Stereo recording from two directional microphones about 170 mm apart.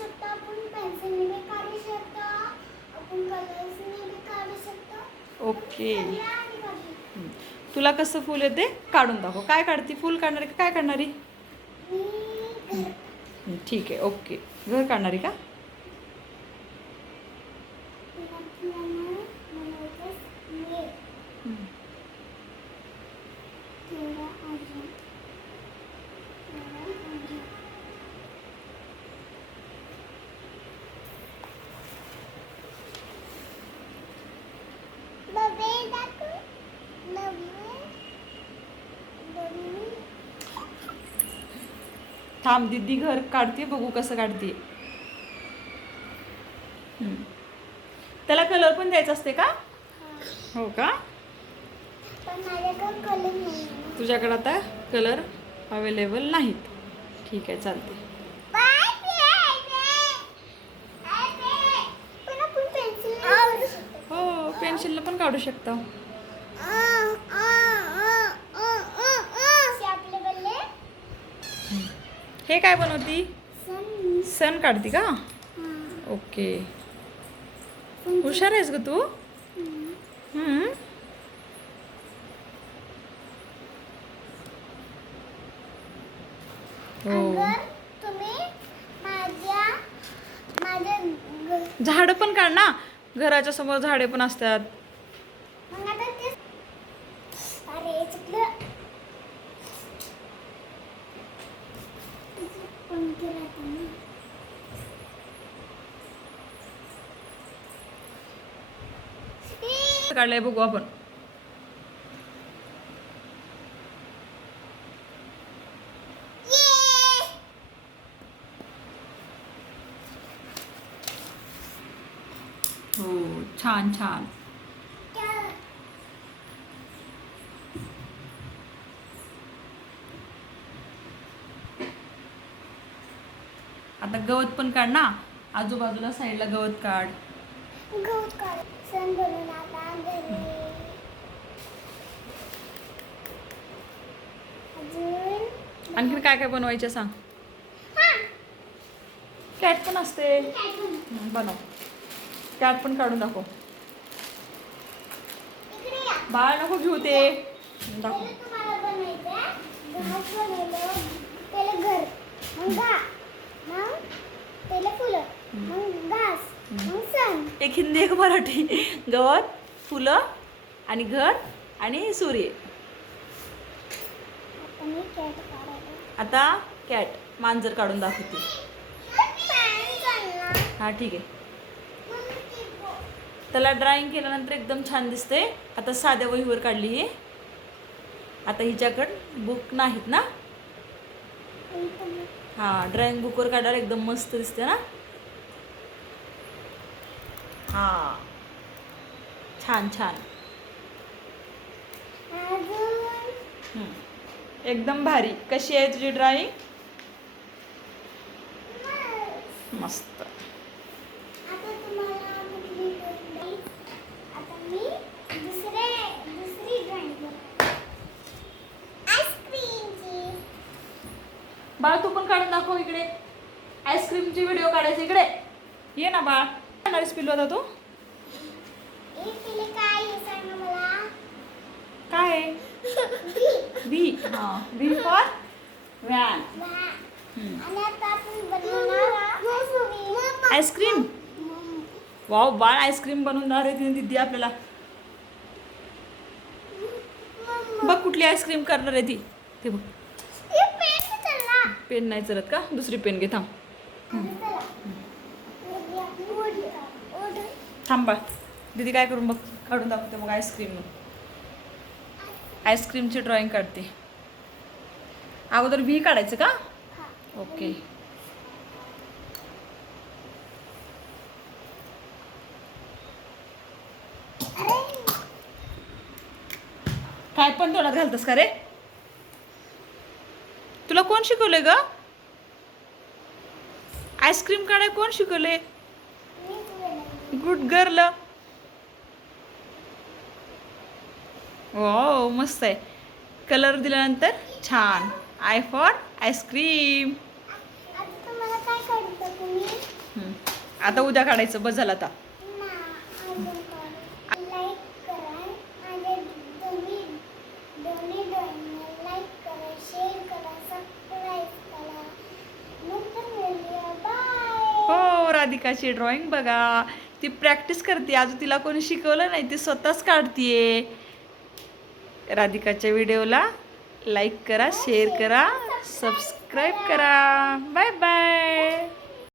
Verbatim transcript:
आता आपण पेन्सिलने भी काढू शकतो, आपण कलर्सने भी काढू शकतो. ओके. तुला कसं फूल येते काढून दाखव. काय काढती? फूल काढणारी का काय काढणारी? ठीक आहे. ओके. घर काढणारी का? थांब, दीदी घर काढते, बघू कसं काढते. त्याला कलर पण द्यायचा असते का? हो का? तुझ्याकडे आता कलर अवेलेबल नाहीत. ठीक आहे, चालते. हो, पेन्सिलला पण काढू शकता. हे काय बनवती? सन काढती का? ओके. हुशार आहेस ग तू. हम्म. झाड पण काढ ना, घराच्या समोर झाडे पण असतात. काढलंय बघू आपण. हो, छान छान. आता गवत पण काढ ना, आजूबाजूला साईडला गवत काढ. गवत काढ. सन बनवून आता घरी. अजून आणखी काय काय बनवायचे सांग. कॅट पण असते. बनव. कॅट पण काढून दाखव. बाळ नको घेऊ ते. दाखव. घर, फुलं, घास, एक हिंदी एक मराठी. गवत, फुलं आणि घर आणि सूर्य. आता कॅट मांजर काढून दाखवते. हा ठीक आहे. त्याला ड्रॉइंग केल्यानंतर एकदम छान दिसते. आता साध्या वहीवर काढली ही. आता हिच्याकडं बुक नाहीत ना. हां ड्रॉइंग बुकवर काढल्यावर एकदम मस्त दिसते ना. हां छान छान एकदम भारी. कशी आहे तुझी ड्रॉइंग. मस्त. बाळ तू पण काढून दाखव इकडे. आईस्क्रीमची व्हिडिओ काढायची इकडे ये ना बाळ. काय पिल्लू आता तू. काय बी. हा बी for van. Ice cream. Wow Bal ice cream बनवणार आहे तिने दीदी आपल्याला. बघ कुठली आईस्क्रीम करणार आहे ती ते बघ. पेन नाही चलत का. दुसरी पेन घे. थांब थांबा दीदी काय करून बघ काढून दाखवते मग. आईस्क्रीम आईस्क्रीमची ड्रॉइंग काढते. अगोदर व्ही काढायचं का. ओके. काय पण तोंडात घालतस का रे. तुला कोण शिकवले ग आईस्क्रीम काढाय. कोण शिकवले. Good girl. वाव मस्त आहे. कलर दिल्यानंतर छान. I for ice cream. आता उद्या काढायचं बस झालं आता. हो राधिकाची ड्रॉइंग बघा. ती प्रॅक्टिस करते. अजून तिला कोणी शिकवलं नाही. ती स्वतःच काढतीये. राधिकाच्या व्हिडिओला लाईक करा, शेअर करा, सबस्क्राईब करा. Bye bye.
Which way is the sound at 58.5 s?
15° left (ahead or behind).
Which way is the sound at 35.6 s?
15° left (ahead or behind).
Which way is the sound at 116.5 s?
75° right (ahead or behind).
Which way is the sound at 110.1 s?
5° right (ahead or behind).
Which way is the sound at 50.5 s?
Centre (ahead or behind).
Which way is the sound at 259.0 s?
Centre (ahead or behind).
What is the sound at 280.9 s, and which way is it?
A woman's voice, centre (ahead or behind).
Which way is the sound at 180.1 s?
Centre (ahead or behind).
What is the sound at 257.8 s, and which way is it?
A woman's voice, 5° left (ahead or behind).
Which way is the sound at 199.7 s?
20° right (ahead or behind).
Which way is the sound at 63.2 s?
10° left (ahead or behind).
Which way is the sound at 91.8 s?
Centre (ahead or behind).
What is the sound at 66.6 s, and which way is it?
Babbling, 15° left (ahead or behind).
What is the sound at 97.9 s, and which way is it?
Child singing, centre (ahead or behind).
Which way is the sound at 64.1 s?
Centre (ahead or behind).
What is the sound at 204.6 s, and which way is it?
A woman's voice, 5° right (ahead or behind).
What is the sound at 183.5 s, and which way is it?
A woman's voice, 15° right (ahead or behind).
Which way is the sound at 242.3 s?
5° left (ahead or behind).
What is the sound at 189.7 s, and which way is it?
A woman's voice, 15° right (ahead or behind).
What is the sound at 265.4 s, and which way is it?
A woman's voice, 5° right (ahead or behind).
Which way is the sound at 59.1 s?
15° left (ahead or behind).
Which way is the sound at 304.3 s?
Centre (ahead or behind).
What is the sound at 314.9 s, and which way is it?
A woman's voice, centre (ahead or behind).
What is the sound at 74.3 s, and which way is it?
A woman's voice, 5° left (ahead or behind).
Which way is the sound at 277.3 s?
5° right (ahead or behind).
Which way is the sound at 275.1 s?
30° left (ahead or behind).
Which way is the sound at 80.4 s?
Centre (ahead or behind).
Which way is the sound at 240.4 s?
5° left (ahead or behind).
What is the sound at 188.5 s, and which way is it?
A woman's voice, 15° right (ahead or behind).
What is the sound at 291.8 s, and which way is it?
A woman's voice, centre (ahead or behind).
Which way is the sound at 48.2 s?
Centre (ahead or behind).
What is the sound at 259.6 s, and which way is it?
A woman's voice, 15° right (ahead or behind).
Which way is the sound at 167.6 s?
10° right (ahead or behind).